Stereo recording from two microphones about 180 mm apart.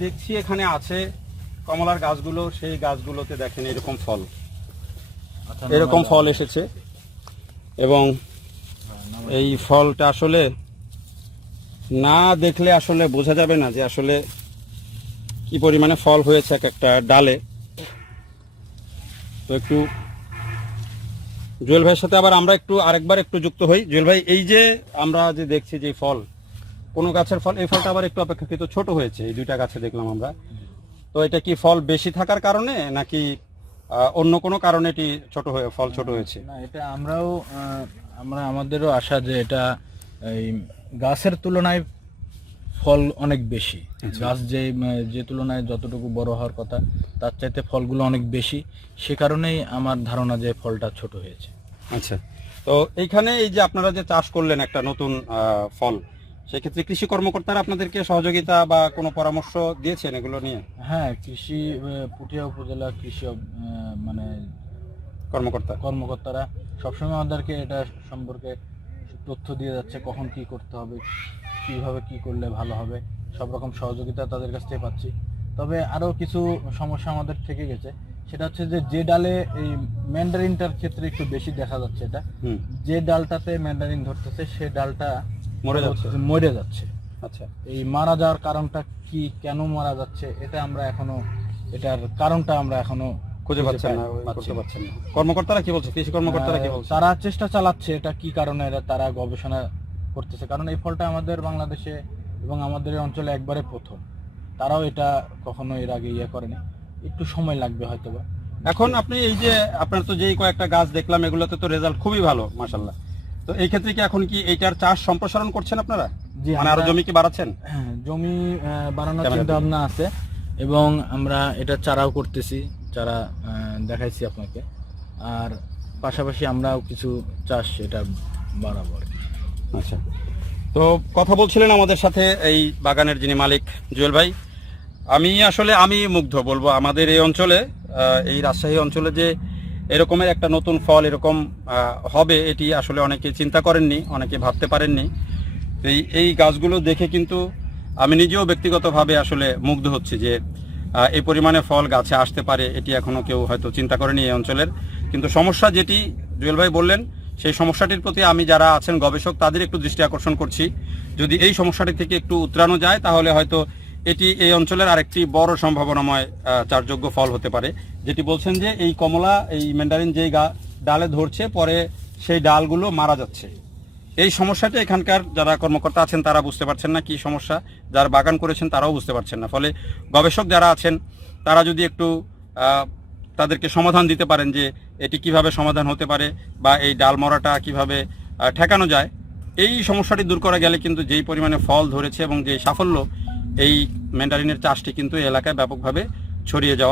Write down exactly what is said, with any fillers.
দেখছি এখানে আছে কমলার গাছগুলো, সেই গাছগুলোতে দেখেন এরকম ফল, এরকম ফল এসেছে এবং এই ফলটা আসলে না দেখলে আসলে বোঝা যাবে না যে আসলে কি পরিমাণে ফল হয়েছে এক একটা ডালে। তো একটু জুয়েল ভাইয়ের সাথে আবার আমরা একটু আরেকবার একটু যুক্ত হই। জুয়েল ভাই, এই যে আমরা যে দেখছি যে ফল, কোন গাছের ফল, এই ফলটা আবার একটু অপেক্ষাকৃত ছোট হয়েছে, এই দুইটা গাছে দেখলাম আমরা। তো এটা কি ফল বেশি থাকার কারণে নাকি অন্য কোনো কারণে এটি ছোট হয়ে ফল ছোট হয়েছে? না, এটা আমরাও আমরা আমাদেরও আশা যে এটা এই গাছের তুলনায় ফল অনেক বেশি, গাছ যে যে তুলনায় যতটুকু বড় হওয়ার কথা তার চাইতে ফলগুলো অনেক বেশি, সে কারণেই আমার ধারণা যে ফলটা ছোট হয়েছে। আচ্ছা, তো এইখানে এই যে আপনারা যে চাষ করলেন একটা নতুন ফল, সেক্ষেত্রে কৃষি কর্মকর্তারা আপনাদেরকে সহযোগিতা বা কোনো পরামর্শ দিয়েছেন এগুলো নিয়ে? হ্যাঁ, কৃষি পুঠিয়া উপজেলা কৃষি মানে কর্মকর্তা কর্মকর্তারা সবসময় আমাদেরকে এটা সম্পর্কে তথ্য দিয়ে যাচ্ছে, কখন কি করতে হবে, কিভাবে কি করলে ভালো হবে, সব রকম সহযোগিতা তাদের কাছ থেকে পাচ্ছি। তবে আরও কিছু সমস্যা আমাদের থেকে গেছে, সেটা হচ্ছে যে যে ডালে এই ম্যান্ডারিনটার ক্ষেত্রে একটু বেশি দেখা যাচ্ছে, এটা যে ডালটাতে ম্যান্ডারিন ধরতেছে সে ডালটা মরে যাচ্ছে মরে যাচ্ছে আচ্ছা, এই মারা যাওয়ার কারণটা কি, কেন মারা যাচ্ছে, এটা আমরা এখনো এটার কারণটা আমরা এখনো খুঁজে পাচ্ছেন না, করতে পারছেন না। কর্মকর্তারা কি বলছে, কৃষি কর্মকর্তারা কি বলছে? তারা চেষ্টা চালাচ্ছে এটা কি কারণে তারা গবেষণা করতেছে, কারণ এই ফলটা আমাদের বাংলাদেশে এবং আমাদের অঞ্চলে একবারে প্রথম, তারাও এটা কখনো এর আগে ইয়ে করেনি, একটু সময় লাগবে হয়তোবা। এখন আপনি এই যে আপনার তো যেই কয়েকটা গাছ দেখলাম এগুলোতে তো রেজাল্ট খুবই ভালো মাশাআল্লাহ, তো এই ক্ষেত্রে কি এখন কি এইটার চাষ সম্প্রসারণ করছেন আপনারা? জি, মানে আরো জমি কি বাড়াচ্ছেন? হ্যাঁ, জমি বাড়ানোর চিন্তা ভাবনা আছে এবং আমরা এটা চারাও করতেছি, চারা দেখাইছি আপনাকে, আর পাশাপাশি আমরাও কিছু চাষ এটা বাড়াবো। আচ্ছা, তো কথা বলছিলেন আমাদের সাথে এই বাগানের যিনি মালিক জুয়েল ভাই। আমি আসলে আমি মুগ্ধ বলবো, আমাদের এই অঞ্চলে এই রাজশাহী অঞ্চলে যে এরকমের একটা নতুন ফল এরকম হবে এটি আসলে অনেকে চিন্তা করেননি, অনেকে ভাবতে পারেননি। এই এই গাছগুলো দেখে কিন্তু আমি নিজেও ব্যক্তিগতভাবে আসলে মুগ্ধ হচ্ছি যে এই পরিমাণে ফল গাছে আসতে পারে, এটি এখনও কেউ হয়তো চিন্তা করেনি এই অঞ্চলের। কিন্তু সমস্যা যেটি জুয়েল ভাই বললেন, সেই সমস্যাটির প্রতি আমি যারা আছেন গবেষক তাদের একটু দৃষ্টি আকর্ষণ করছি। যদি এই সমস্যাটি থেকে একটু উতরানো যায় তাহলে হয়তো এটি এই অঞ্চলের আরেকটি বড় সম্ভাবনাময় চাষযোগ্য ফল হতে পারে। যেটি বলছেন যে এই কমলা, এই ম্যান্ডারিন যেই গা ডালে ধরছে পরে সেই ডালগুলো মারা যাচ্ছে, এই সমস্যাটি এখানকার যারা কর্মকর্তা আছেন তারা বুঝতে পারছেন না কি সমস্যা, যারা বাগান করেছেন তারাও বুঝতে পারছেন না। ফলে গবেষক যারা আছেন তারা যদি একটু তাদেরকে সমাধান দিতে পারেন যে এটি কিভাবে সমাধান হতে পারে বা এই ডাল মরাটা কিভাবে ঠেকানো যায়, এই সমস্যাটি দূর করা গেলে কিন্তু যেই পরিমাণে ফল ধরেছে এবং যে সাফল্য, এই ম্যান্ডারিনের চাষটি কিন্তু এই এলাকায় ব্যাপকভাবে ছড়িয়ে যাওয়া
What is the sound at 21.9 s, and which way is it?
A man's voice, 30° left (ahead or behind).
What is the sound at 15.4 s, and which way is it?
A man's voice, 35° left (ahead or behind).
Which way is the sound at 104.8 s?
15° right (ahead or behind).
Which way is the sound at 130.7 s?
35° left (ahead or behind).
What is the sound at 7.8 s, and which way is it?
A man's voice, 35° left (ahead or behind).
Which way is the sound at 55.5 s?
Centre (ahead or behind).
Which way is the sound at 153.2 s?
5° left (ahead or behind).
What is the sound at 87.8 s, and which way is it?
Speech, 20° right (ahead or behind).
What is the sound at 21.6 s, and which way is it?
A man's voice, 30° left (ahead or behind).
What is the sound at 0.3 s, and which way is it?
A man's voice, 15° left (ahead or behind).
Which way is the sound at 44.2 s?
Centre (ahead or behind).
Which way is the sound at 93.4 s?
20° left (ahead or behind).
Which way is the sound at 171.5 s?
20° left (ahead or behind).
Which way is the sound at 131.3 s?
45° left (ahead or behind).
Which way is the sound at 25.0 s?
30° left (ahead or behind).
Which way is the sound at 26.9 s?
25° left (ahead or behind).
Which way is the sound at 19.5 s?
40° left (ahead or behind).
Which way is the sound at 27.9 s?
5° left (ahead or behind).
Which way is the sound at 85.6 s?
20° left (ahead or behind).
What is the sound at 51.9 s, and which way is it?
Speech, 55° left (ahead or behind).